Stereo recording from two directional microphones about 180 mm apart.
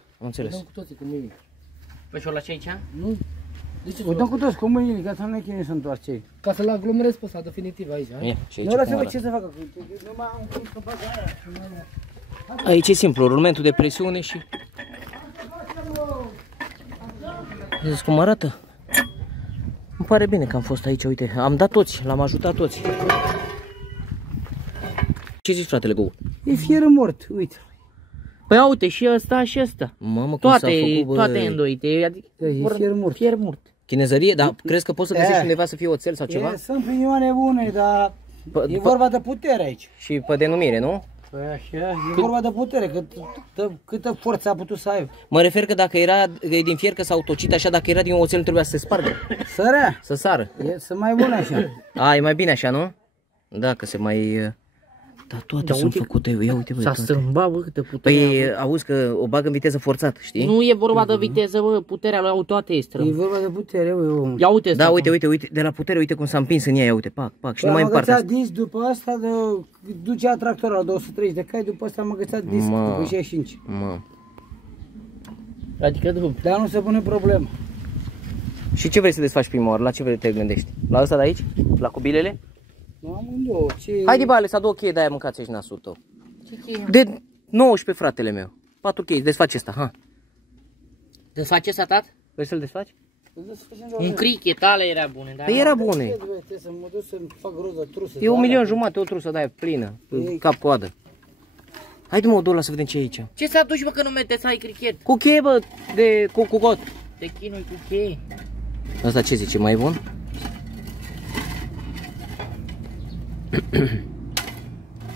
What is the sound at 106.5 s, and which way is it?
Speech, 30° left (ahead or behind).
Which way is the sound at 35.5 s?
20° left (ahead or behind).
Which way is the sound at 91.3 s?
55° left (ahead or behind).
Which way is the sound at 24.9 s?
40° left (ahead or behind).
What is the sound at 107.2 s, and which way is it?
Speech, 50° left (ahead or behind).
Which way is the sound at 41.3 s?
35° right (ahead or behind).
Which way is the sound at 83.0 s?
30° right (ahead or behind).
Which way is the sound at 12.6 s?
40° left (ahead or behind).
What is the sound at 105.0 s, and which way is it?
Speech, 20° left (ahead or behind).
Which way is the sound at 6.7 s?
55° left (ahead or behind).